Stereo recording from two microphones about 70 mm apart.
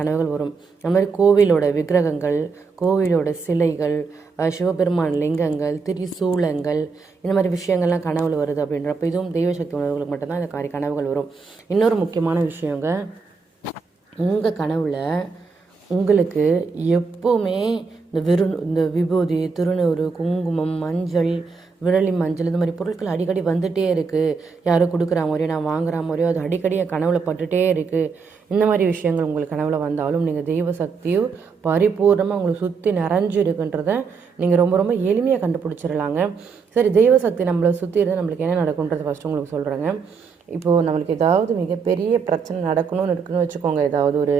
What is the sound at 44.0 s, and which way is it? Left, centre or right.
Speech, right.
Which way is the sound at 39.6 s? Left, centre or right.
Centre.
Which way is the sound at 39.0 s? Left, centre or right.
Right.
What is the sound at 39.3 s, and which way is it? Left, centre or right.
Speech, right.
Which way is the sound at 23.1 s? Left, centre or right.
Centre.